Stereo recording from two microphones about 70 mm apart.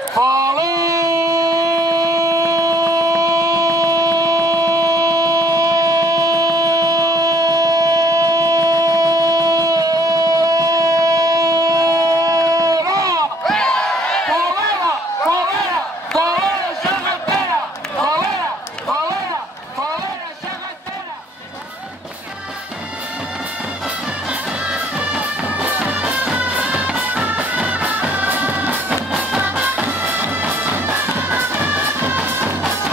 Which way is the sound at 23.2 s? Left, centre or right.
Centre.